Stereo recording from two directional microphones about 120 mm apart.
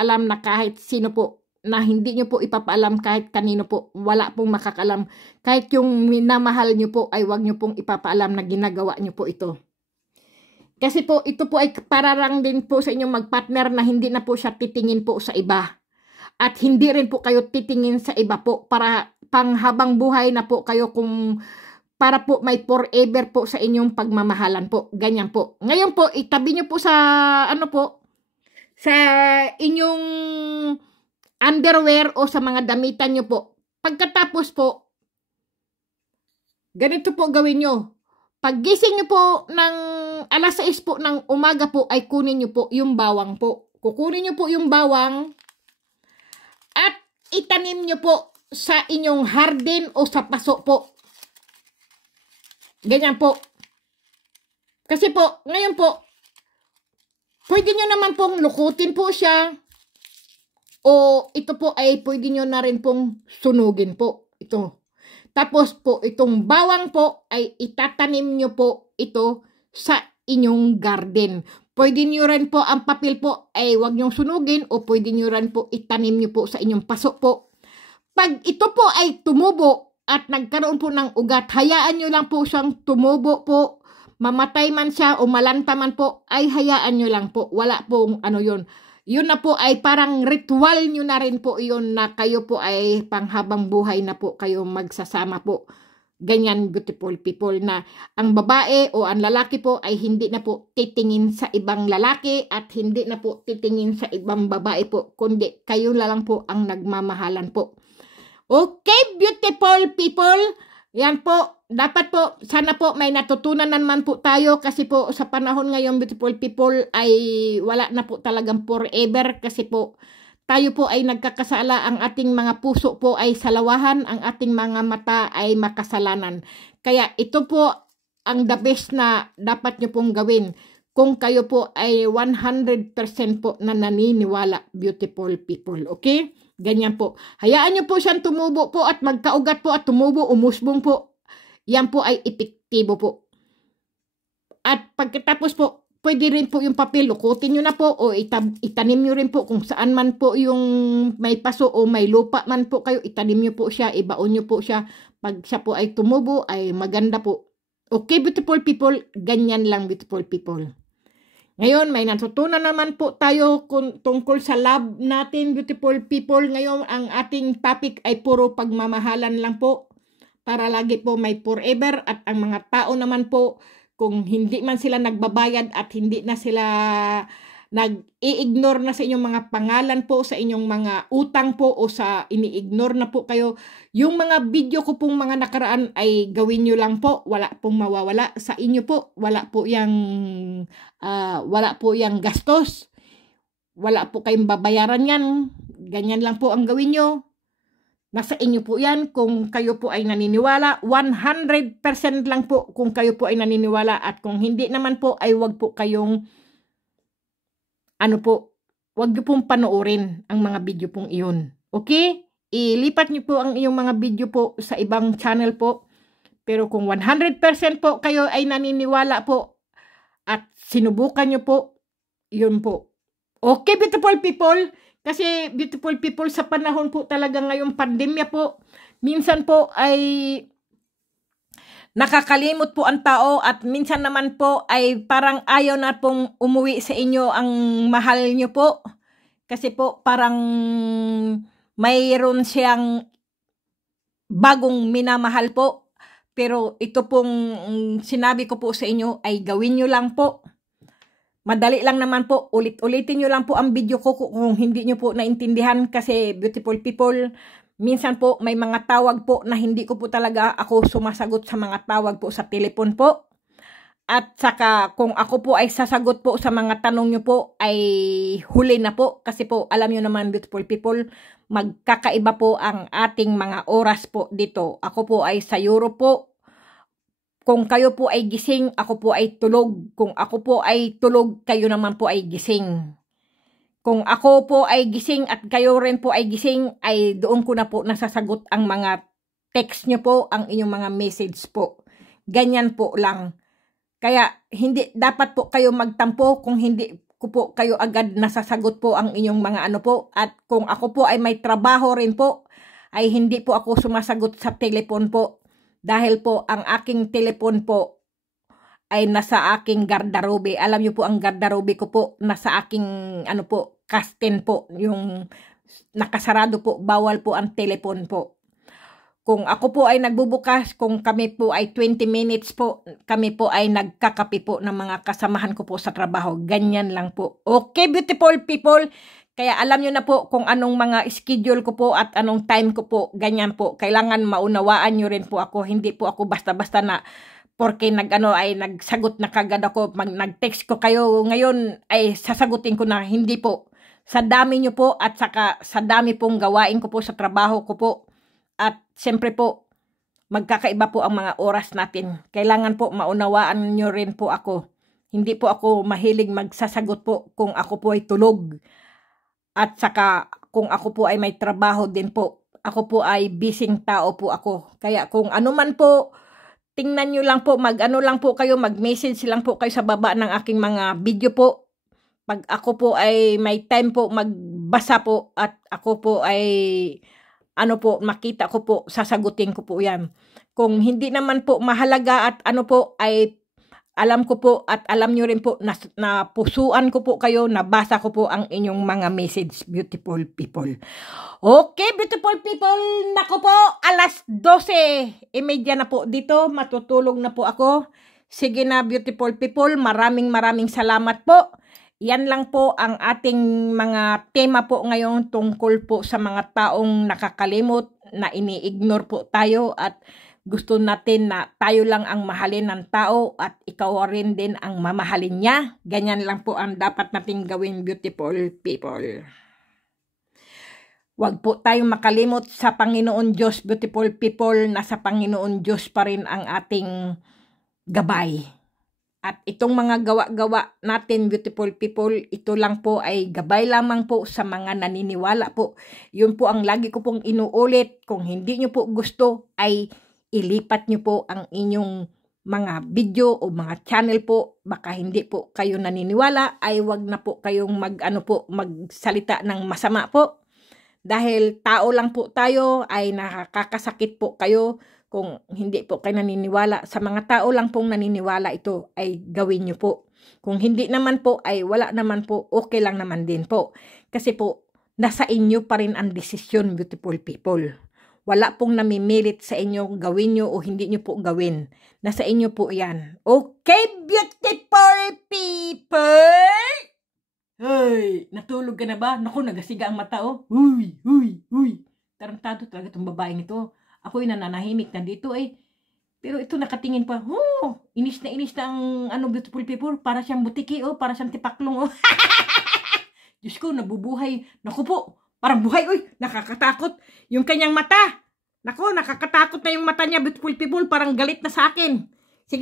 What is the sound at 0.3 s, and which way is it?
A woman's voice, 35° right (ahead or behind).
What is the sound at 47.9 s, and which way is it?
Speech, 50° right (ahead or behind).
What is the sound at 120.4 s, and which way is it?
Speech, 40° right (ahead or behind).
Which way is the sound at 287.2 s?
15° right (ahead or behind).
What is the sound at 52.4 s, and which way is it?
Tearing, 35° right (ahead or behind).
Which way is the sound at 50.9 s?
30° right (ahead or behind).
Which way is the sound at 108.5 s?
50° right (ahead or behind).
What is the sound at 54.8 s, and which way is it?
Speech, 50° right (ahead or behind).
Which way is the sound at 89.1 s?
50° right (ahead or behind).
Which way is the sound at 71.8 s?
50° right (ahead or behind).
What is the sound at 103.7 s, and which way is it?
Speech, 45° right (ahead or behind).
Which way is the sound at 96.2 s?
40° right (ahead or behind).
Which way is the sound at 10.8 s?
30° right (ahead or behind).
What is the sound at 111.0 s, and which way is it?
Speech, 30° right (ahead or behind).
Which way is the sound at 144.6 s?
40° right (ahead or behind).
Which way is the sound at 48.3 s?
40° right (ahead or behind).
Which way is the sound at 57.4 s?
45° right (ahead or behind).